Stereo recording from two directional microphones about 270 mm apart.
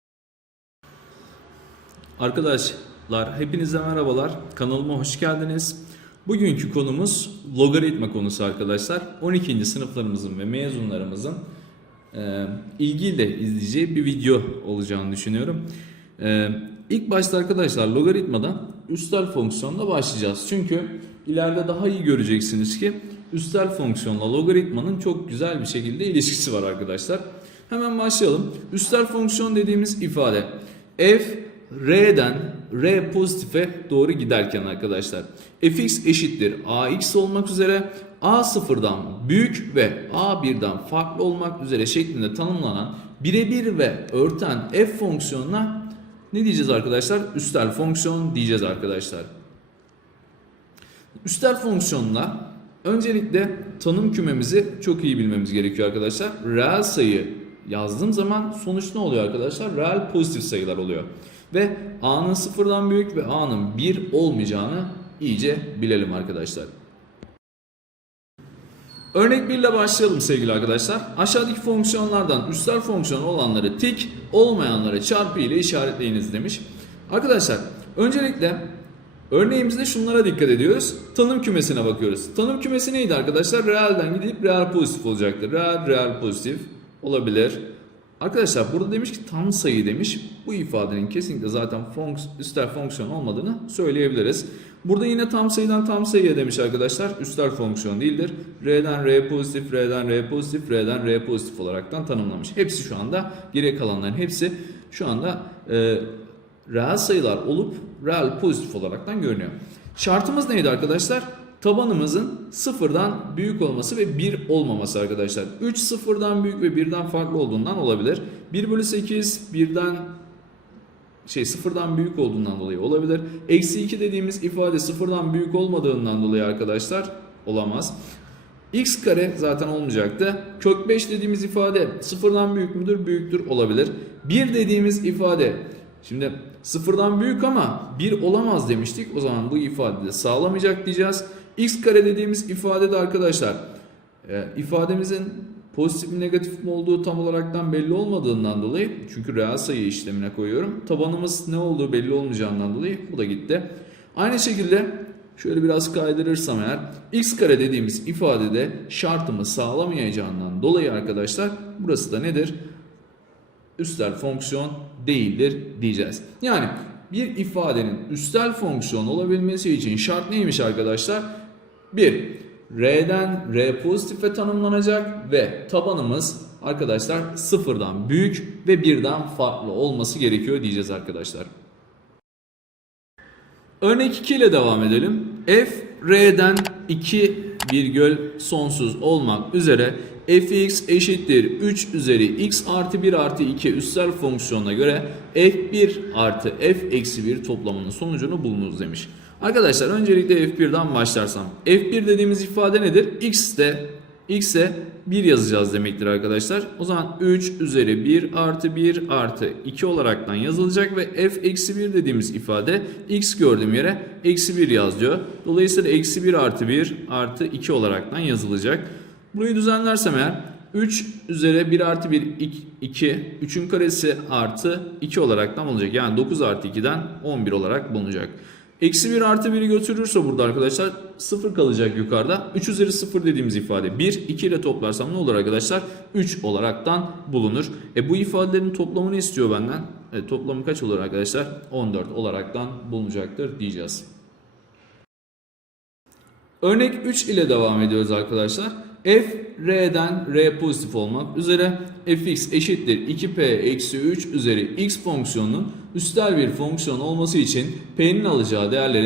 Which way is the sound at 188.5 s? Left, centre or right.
Right.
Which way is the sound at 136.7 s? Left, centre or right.
Right.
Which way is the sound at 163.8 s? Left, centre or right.
Right.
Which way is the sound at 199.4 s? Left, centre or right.
Right.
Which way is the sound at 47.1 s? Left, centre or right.
Right.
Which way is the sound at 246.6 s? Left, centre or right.
Right.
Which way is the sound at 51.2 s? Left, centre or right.
Right.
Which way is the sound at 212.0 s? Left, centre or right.
Right.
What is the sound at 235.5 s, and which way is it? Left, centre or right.
A man's voice, right.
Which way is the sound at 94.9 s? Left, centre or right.
Right.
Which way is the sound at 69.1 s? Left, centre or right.
Right.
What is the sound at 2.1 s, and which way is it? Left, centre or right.
Speech, right.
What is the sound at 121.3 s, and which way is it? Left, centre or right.
A man's voice, right.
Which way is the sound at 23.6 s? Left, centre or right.
Right.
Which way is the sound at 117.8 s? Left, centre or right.
Right.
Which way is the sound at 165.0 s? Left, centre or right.
Right.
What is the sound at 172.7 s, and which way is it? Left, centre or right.
A man's voice, right.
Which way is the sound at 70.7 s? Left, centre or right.
Right.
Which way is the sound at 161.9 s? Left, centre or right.
Right.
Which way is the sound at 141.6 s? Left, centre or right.
Right.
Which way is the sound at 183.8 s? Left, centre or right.
Right.